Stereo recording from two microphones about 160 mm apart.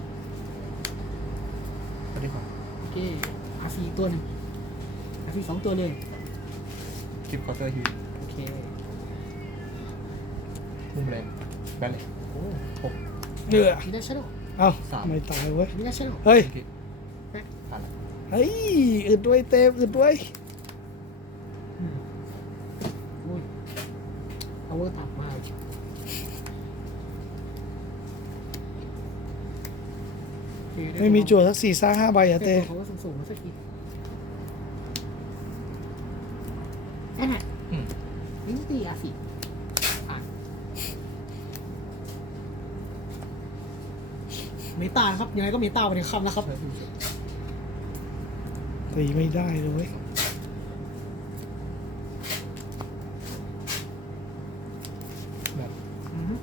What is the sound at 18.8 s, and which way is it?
Speech, 65° left (ahead or behind).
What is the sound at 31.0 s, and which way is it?
Speech, 55° left (ahead or behind).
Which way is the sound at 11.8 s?
60° right (ahead or behind).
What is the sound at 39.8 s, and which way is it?
Single-lens reflex camera, 25° right (ahead or behind).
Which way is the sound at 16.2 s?
60° left (ahead or behind).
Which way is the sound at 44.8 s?
45° left (ahead or behind).